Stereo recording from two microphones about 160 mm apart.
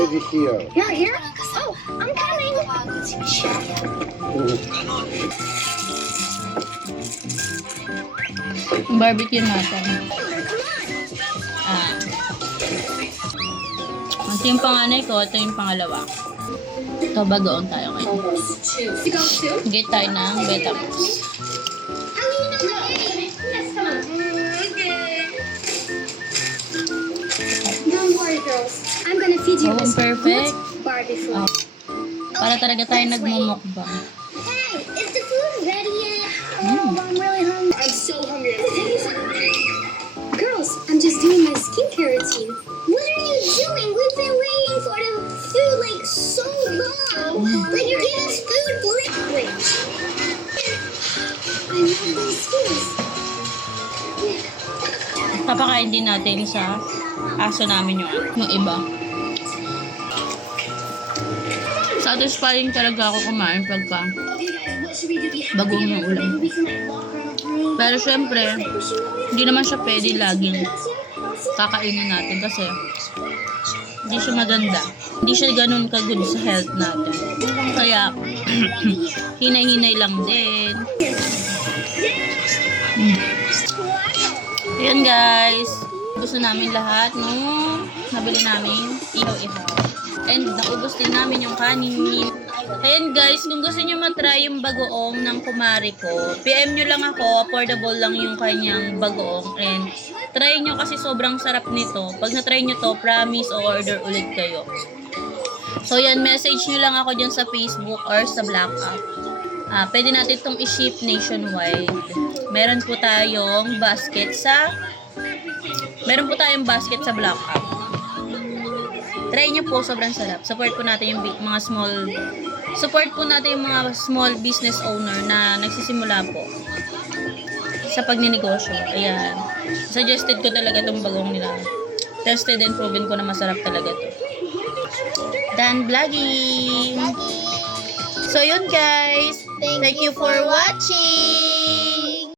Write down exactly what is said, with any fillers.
Over here. You're here? Oh, I'm coming. Barbecue natin. Ah. Ito yung panganay ko, ito yung pangalawa. Ito, bagoon tayo ngayon. Get tayo ng Betamax. I'm gonna feed you this perfect Barbie food. Oh. Para talaga tayo nagmumukbang. Hey, is the food ready yet? Oh, I'm really hungry. I'm so hungry. Girls, I'm just doing my skincare routine. What are you doing? We've been waiting for the food like so long. Like you're giving us food, please. Wait. I love those foods. Papakain din natin sa aso namin yung, yung iba. Satisfying talaga ako kumain pagka bagong yung ulam. Pero syempre, hindi naman siya pwede laging kakainin natin kasi hindi siya maganda. Hindi siya ganun ka-good sa health natin. Kaya, hinay-hinay lang din. Hmm. Ayan guys. Gusto namin lahat nung nabili namin ihaw-ihaw. And naubos din namin yung kanin. Ayan guys, kung gusto nyo matry yung bagoong ng kumari ko, P M nyo lang ako, affordable lang yung kanyang bagoong. And try nyo kasi sobrang sarap nito. Pag na-try nyo to, promise o order ulit kayo. So yan, message nyo lang ako dyan sa Facebook or sa Black App. Ah, pwede natin itong i-ship nationwide. Meron po tayong basket sa Meron po tayong basket sa Black App. Try nyo po, sobrang sarap. Support po natin yung mga small Support po natin yung mga small business owner na nagsisimula po sa pagninegosyo. Ayan. Suggested ko talaga itong bagong nila. Tested and proven ko na masarap talaga to. Dan vlogging! So yun guys. Thank you for watching!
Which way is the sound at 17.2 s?
25° left (ahead or behind).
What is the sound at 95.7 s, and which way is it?
Speech, 20° left (ahead or behind).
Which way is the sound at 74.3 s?
15° left (ahead or behind).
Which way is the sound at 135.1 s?
15° left (ahead or behind).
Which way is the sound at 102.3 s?
25° left (ahead or behind).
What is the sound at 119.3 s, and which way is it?
Speech, 15° left (ahead or behind).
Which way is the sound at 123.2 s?
20° left (ahead or behind).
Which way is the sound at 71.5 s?
15° left (ahead or behind).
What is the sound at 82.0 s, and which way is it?
Music, 5° right (ahead or behind).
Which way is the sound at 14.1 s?
15° left (ahead or behind).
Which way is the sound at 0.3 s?
30° left (ahead or behind).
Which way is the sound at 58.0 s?
20° left (ahead or behind).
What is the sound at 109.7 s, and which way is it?
Speech, 20° left (ahead or behind).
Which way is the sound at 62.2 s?
15° left (ahead or behind).